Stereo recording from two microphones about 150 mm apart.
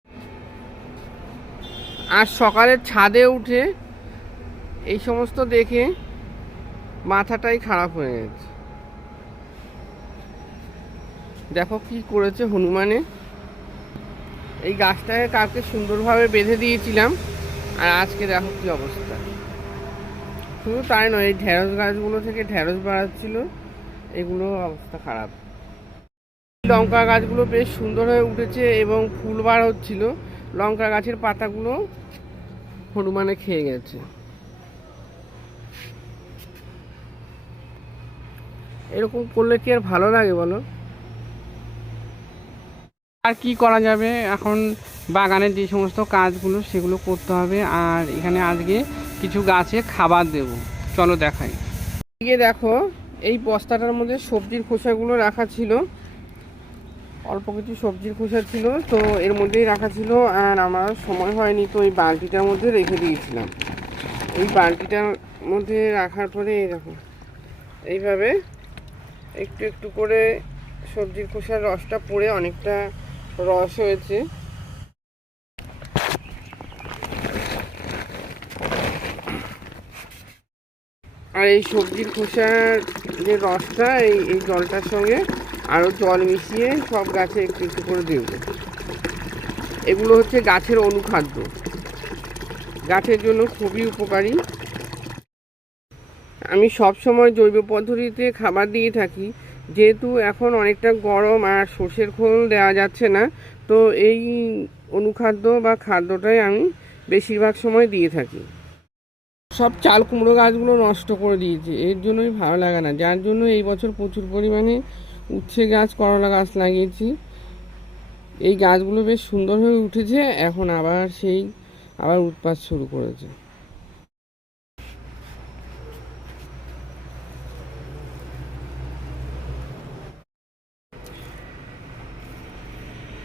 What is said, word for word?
আর সকালে ছাদে উঠে এই সমস্ত দেখে মাথাটাই খারাপ হয়ে গেছে। দেখো কি করেছে হনুমানে। এই গাছটাকে কালকে সুন্দরভাবে বেঁধে দিয়েছিলাম, আর আজকে দেখো কি অবস্থা। শুধু তাই নয়, এই ঢেঁড়স গাছগুলো থেকে ঢেঁড়স বাড়াচ্ছিল, এগুলো অবস্থা খারাপ। লঙ্কা গাছগুলো বেশ সুন্দর হয়ে উঠেছে এবং ফুল বার হচ্ছিল। লঙ্কা গাছের পাতাগুলো হনুমানে খেয়ে গেছে। এরকম করলে কি আর ভালো লাগে বলো? আর কি করা যাবে, এখন বাগানের যে সমস্ত কাজগুলো সেগুলো করতে হবে। আর এখানে আজকে কিছু গাছে খাবার দেব, চলো দেখাই। এদিকে দেখো, এই বস্তাটার মধ্যে সবজির খোসাগুলো রাখা ছিল, অল্প কিছু সবজির খোসা ছিল, তো এর মধ্যেই রাখা ছিল। আর আমার সময় হয়নি, তো এই বালতিটার মধ্যে রেখে দিয়েছিলাম। এই বালতিটার মধ্যে রাখার পরে এই দেখো, এইভাবে একটু একটু করে সবজির খোসার রসটা পড়ে অনেকটা রস হয়েছে। আর এই সবজির খোসার যে রসটা এই এই জলটার সঙ্গে আরও জল মিশিয়ে সব গাছে একটু একটু করে দেব। এগুলো হচ্ছে গাছের অনুখাদ্য, গাছের জন্য খুবই উপকারী। আমি সব সময় জৈব পদ্ধতিতে খাবার দিয়ে থাকি, যেহেতু এখন অনেকটা গরম আর সর্ষের খোল দেওয়া যাচ্ছে না, তো এই অনুখাদ্য বা খাদ্যটাই আমি বেশিরভাগ সময় দিয়ে থাকি। সব চাল কুমড়ো গাছগুলো নষ্ট করে দিয়েছে, এর জন্যই ভালো লাগে না, যার জন্য এই বছর প্রচুর পরিমাণে উচ্ছে গাছ, করলা গাছ লাগিয়েছি। এই গাছগুলো বেশ সুন্দর হয়ে উঠেছে, এখন আবার সেই আবার উৎপাত শুরু করেছে।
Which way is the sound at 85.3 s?
25° left (ahead or behind).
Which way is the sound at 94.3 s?
20° left (ahead or behind).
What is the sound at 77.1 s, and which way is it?
Boat, 90° left.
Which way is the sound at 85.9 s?
25° left (ahead or behind).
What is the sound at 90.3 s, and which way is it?
Speech, 10° left (ahead or behind).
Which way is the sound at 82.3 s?
10° left (ahead or behind).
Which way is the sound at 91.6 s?
25° left (ahead or behind).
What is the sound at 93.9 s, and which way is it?
Speech, 20° left (ahead or behind).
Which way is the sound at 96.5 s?
10° left (ahead or behind).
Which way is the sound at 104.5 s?
30° left (ahead or behind).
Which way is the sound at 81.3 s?
5° left (ahead or behind).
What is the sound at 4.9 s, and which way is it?
Speech, centre (ahead or behind).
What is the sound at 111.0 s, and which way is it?
Speech, 45° left (ahead or behind).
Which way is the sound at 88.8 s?
25° left (ahead or behind).